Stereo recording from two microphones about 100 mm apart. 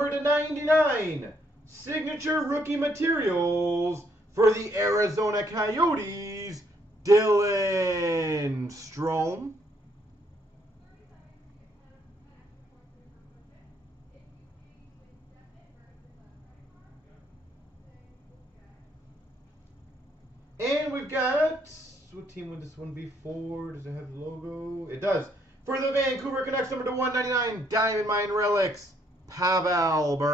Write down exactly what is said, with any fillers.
to ninety-nine, signature rookie materials for the Arizona Coyotes, Dylan Strome. And we've got, what team would this one be for? Does it have the logo? It does. For the Vancouver Canucks, number to one ninety-nine, Diamond Mine Relics, Pavel Bure.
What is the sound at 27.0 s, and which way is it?
A man's voice, 35° right (ahead or behind).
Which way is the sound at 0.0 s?
25° right (ahead or behind).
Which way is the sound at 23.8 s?
20° right (ahead or behind).